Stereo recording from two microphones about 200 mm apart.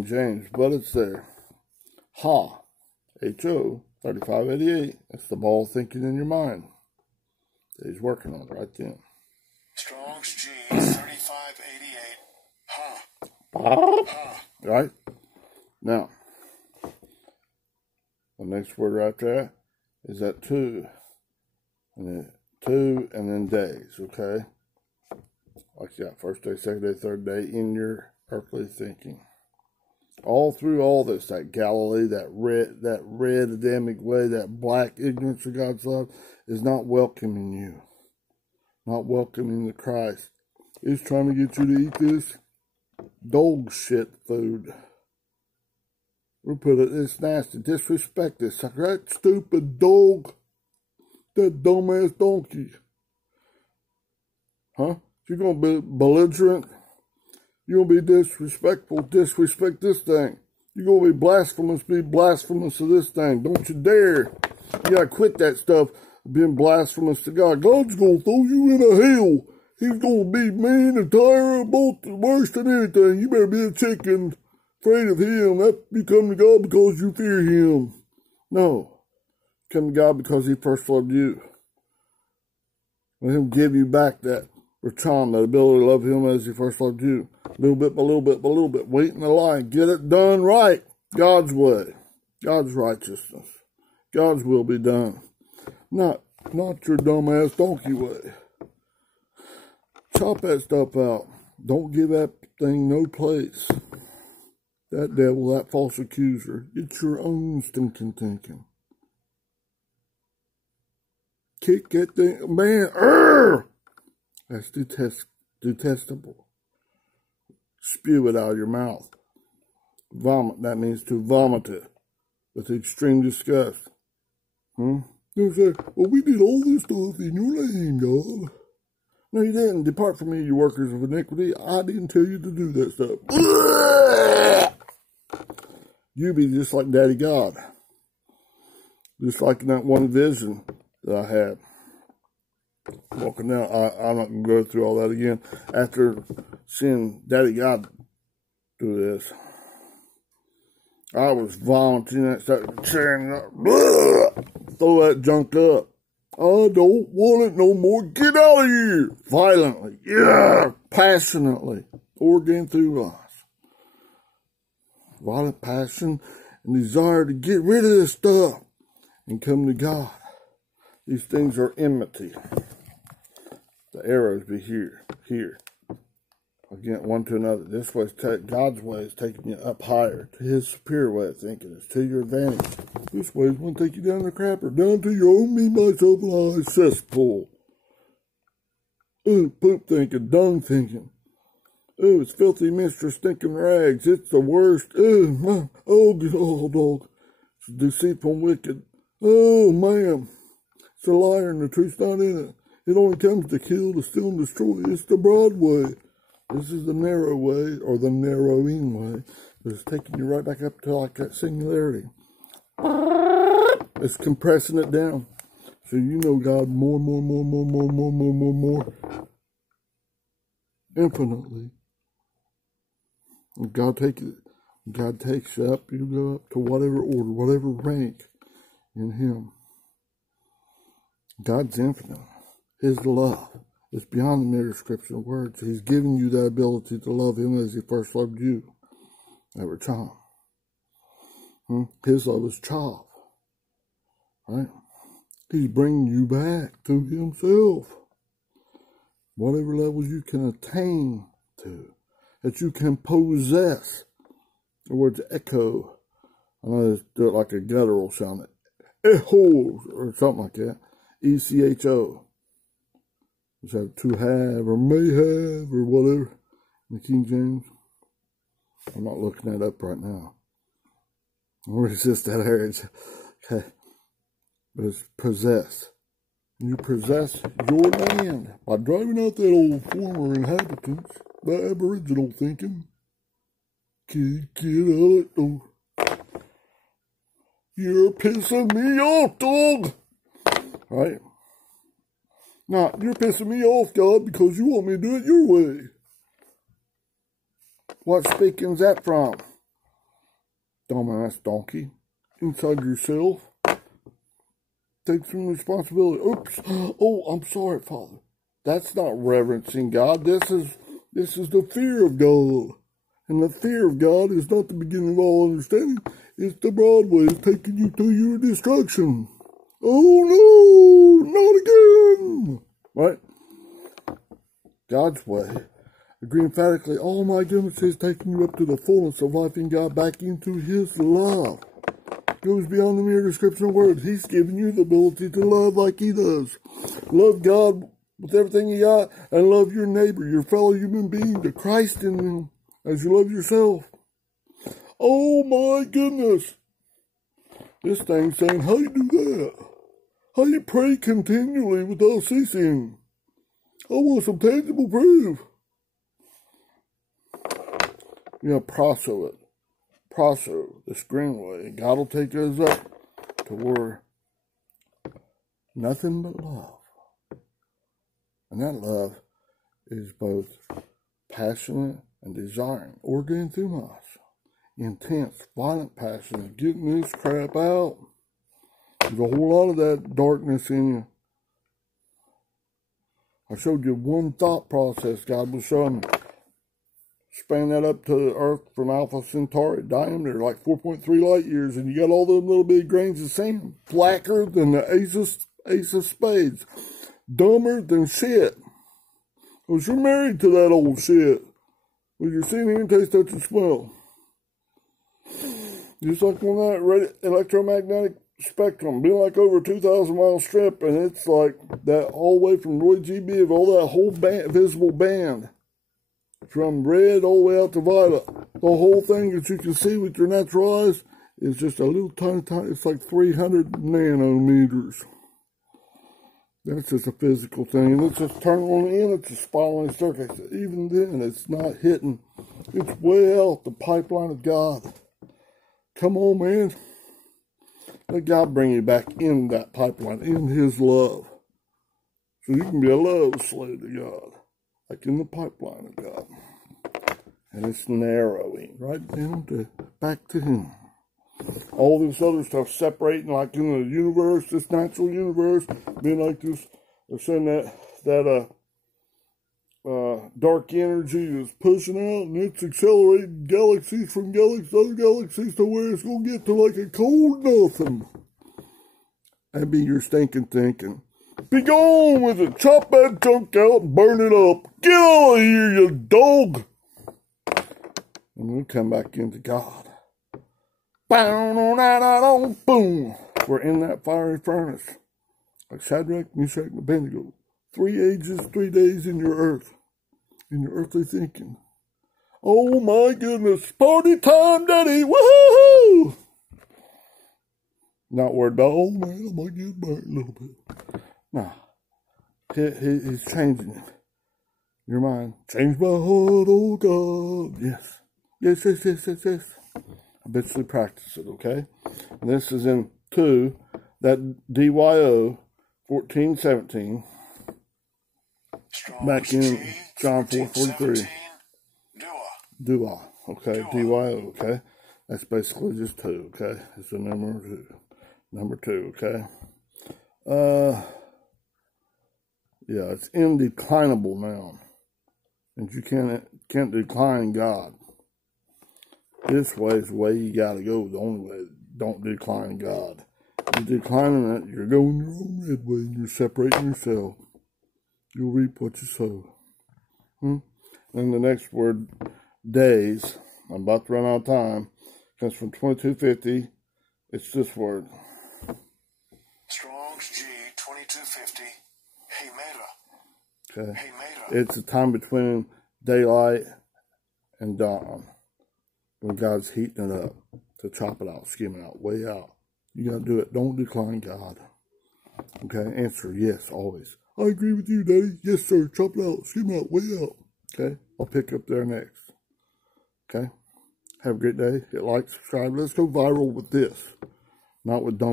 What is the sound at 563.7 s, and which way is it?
Speech, 20° right (ahead or behind).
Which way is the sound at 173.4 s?
10° right (ahead or behind).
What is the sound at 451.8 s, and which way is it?
Speech, 15° right (ahead or behind).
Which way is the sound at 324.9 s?
10° right (ahead or behind).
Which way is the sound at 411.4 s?
10° left (ahead or behind).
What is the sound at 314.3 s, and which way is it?
Speech, 15° right (ahead or behind).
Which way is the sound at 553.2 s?
15° right (ahead or behind).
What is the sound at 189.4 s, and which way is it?
Speech, 10° right (ahead or behind).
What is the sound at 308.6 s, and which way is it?
Speech, 10° right (ahead or behind).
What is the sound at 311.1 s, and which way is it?
Speech, 10° left (ahead or behind).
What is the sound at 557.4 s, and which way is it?
Speech, 15° right (ahead or behind).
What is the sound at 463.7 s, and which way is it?
Speech, 10° left (ahead or behind).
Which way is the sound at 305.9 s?
10° right (ahead or behind).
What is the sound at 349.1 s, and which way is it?
Speech, 10° left (ahead or behind).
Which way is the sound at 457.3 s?
Centre (ahead or behind).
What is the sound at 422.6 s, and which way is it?
Speech, 10° right (ahead or behind).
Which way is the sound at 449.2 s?
10° right (ahead or behind).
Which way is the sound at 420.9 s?
10° left (ahead or behind).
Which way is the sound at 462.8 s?
15° right (ahead or behind).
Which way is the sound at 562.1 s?
15° right (ahead or behind).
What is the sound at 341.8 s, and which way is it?
Speech, 10° right (ahead or behind).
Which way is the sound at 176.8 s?
10° right (ahead or behind).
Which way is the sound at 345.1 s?
10° right (ahead or behind).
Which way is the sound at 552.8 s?
10° left (ahead or behind).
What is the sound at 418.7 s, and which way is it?
Speech, 10° right (ahead or behind).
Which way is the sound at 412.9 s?
10° left (ahead or behind).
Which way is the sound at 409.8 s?
15° right (ahead or behind).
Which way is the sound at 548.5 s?
10° right (ahead or behind).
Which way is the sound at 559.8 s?
15° right (ahead or behind).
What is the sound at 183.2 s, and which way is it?
Speech, 10° right (ahead or behind).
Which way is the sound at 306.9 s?
10° left (ahead or behind).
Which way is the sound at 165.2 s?
10° right (ahead or behind).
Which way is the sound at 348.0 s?
10° right (ahead or behind).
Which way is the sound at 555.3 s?
10° left (ahead or behind).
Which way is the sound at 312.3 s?
10° right (ahead or behind).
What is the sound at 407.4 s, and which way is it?
Speech, 10° left (ahead or behind).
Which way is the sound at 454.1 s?
15° right (ahead or behind).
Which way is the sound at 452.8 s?
Centre (ahead or behind).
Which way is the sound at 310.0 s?
10° right (ahead or behind).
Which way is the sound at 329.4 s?
10° right (ahead or behind).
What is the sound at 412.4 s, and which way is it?
Speech, 5° right (ahead or behind).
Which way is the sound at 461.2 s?
10° left (ahead or behind).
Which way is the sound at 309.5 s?
10° left (ahead or behind).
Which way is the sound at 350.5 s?
10° right (ahead or behind).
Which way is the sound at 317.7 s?
10° right (ahead or behind).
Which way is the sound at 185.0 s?
10° right (ahead or behind).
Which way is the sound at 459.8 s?
Centre (ahead or behind).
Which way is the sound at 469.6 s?
10° right (ahead or behind).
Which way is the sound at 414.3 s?
10° right (ahead or behind).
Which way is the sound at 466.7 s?
15° left (ahead or behind).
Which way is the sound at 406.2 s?
10° right (ahead or behind).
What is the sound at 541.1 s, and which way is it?
Speech, 10° right (ahead or behind).